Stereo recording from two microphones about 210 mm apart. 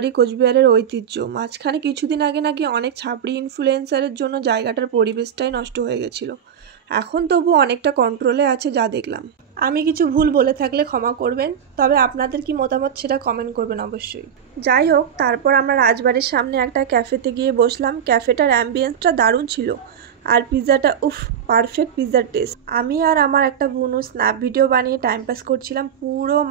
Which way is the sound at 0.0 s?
50° right (ahead or behind).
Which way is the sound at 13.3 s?
45° right (ahead or behind).